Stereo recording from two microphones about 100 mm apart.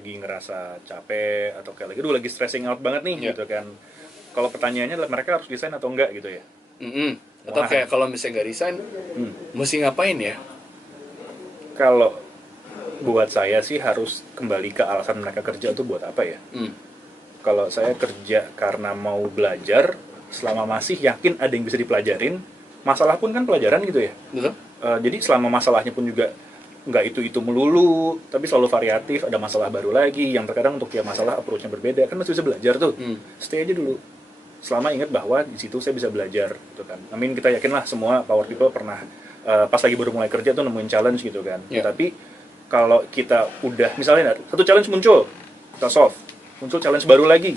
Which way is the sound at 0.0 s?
20° right (ahead or behind).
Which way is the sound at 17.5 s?
20° right (ahead or behind).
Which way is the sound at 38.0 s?
10° right (ahead or behind).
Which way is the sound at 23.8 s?
20° right (ahead or behind).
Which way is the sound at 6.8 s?
Centre (ahead or behind).